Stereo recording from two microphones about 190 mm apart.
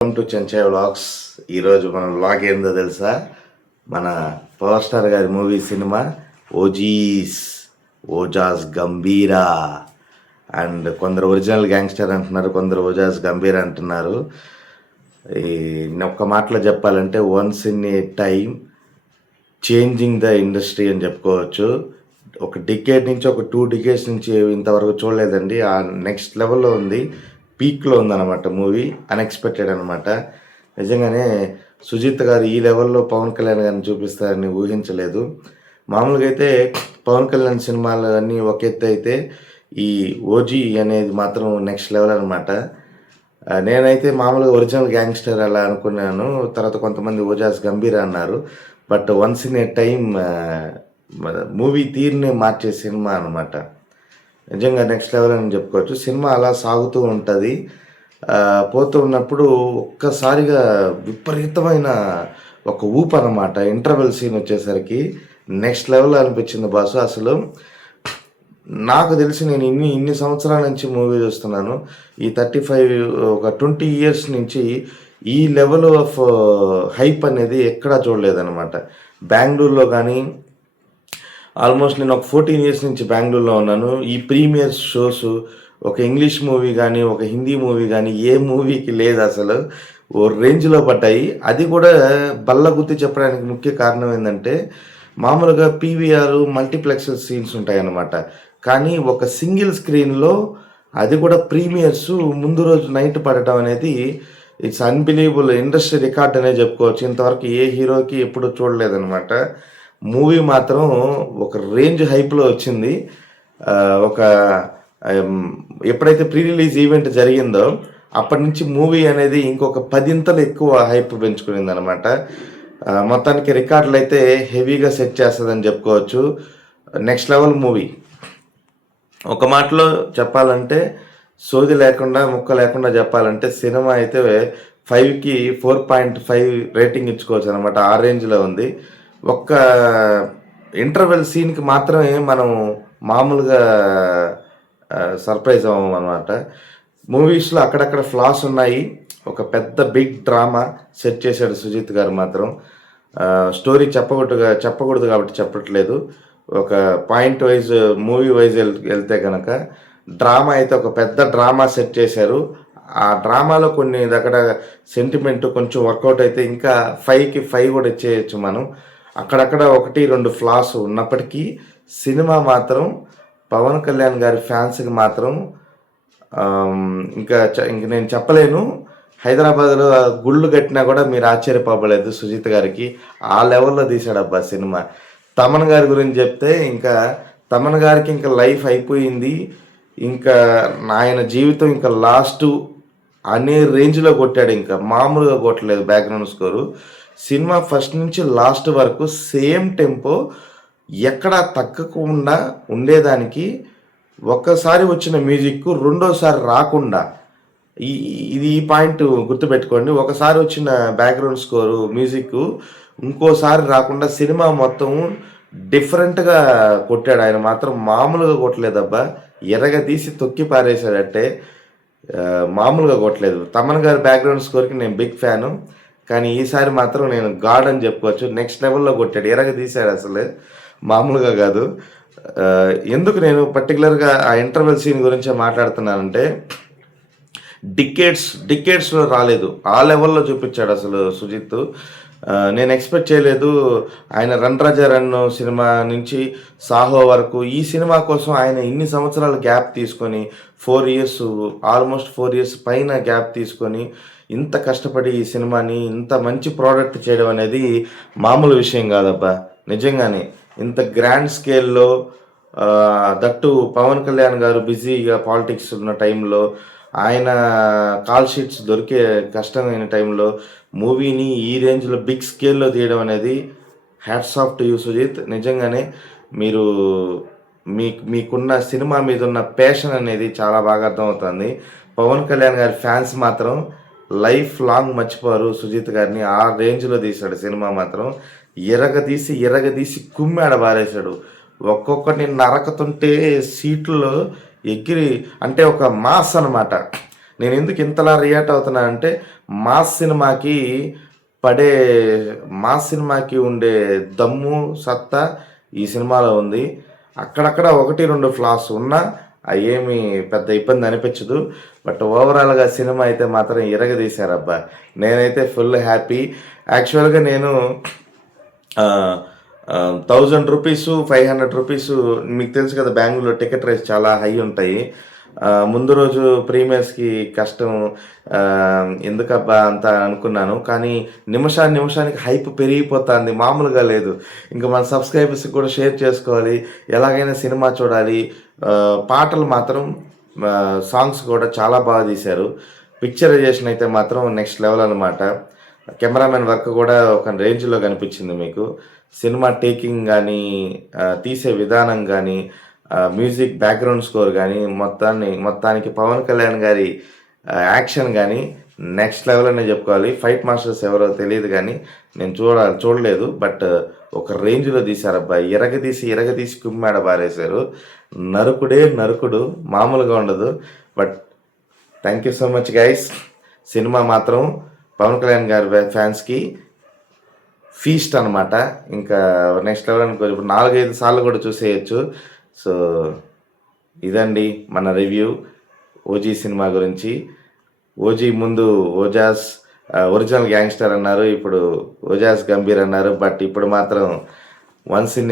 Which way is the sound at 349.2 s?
10° right (ahead or behind).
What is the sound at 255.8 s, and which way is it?
Speech, 5° right (ahead or behind).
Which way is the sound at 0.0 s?
Centre (ahead or behind).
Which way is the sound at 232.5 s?
5° right (ahead or behind).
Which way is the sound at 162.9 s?
10° right (ahead or behind).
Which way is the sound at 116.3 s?
5° right (ahead or behind).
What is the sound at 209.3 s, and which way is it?
Speech, 5° right (ahead or behind).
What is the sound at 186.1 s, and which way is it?
Speech, 10° right (ahead or behind).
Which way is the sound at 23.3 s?
5° right (ahead or behind).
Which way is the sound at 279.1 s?
5° right (ahead or behind).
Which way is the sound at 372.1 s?
10° right (ahead or behind).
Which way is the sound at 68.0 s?
Centre (ahead or behind).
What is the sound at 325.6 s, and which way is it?
Speech, 10° right (ahead or behind).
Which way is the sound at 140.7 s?
5° right (ahead or behind).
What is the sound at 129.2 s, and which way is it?
Speech, centre (ahead or behind).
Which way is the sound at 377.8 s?
5° right (ahead or behind).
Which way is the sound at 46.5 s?
5° right (ahead or behind).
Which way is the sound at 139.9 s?
5° right (ahead or behind).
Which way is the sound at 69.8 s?
5° right (ahead or behind).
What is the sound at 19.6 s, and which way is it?
Speech, 5° right (ahead or behind).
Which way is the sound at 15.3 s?
15° right (ahead or behind).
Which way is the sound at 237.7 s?
5° right (ahead or behind).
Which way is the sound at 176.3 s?
5° right (ahead or behind).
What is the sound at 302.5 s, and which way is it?
A man's voice, 5° right (ahead or behind).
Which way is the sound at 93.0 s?
5° right (ahead or behind).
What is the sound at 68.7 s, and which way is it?
Speech, 5° right (ahead or behind).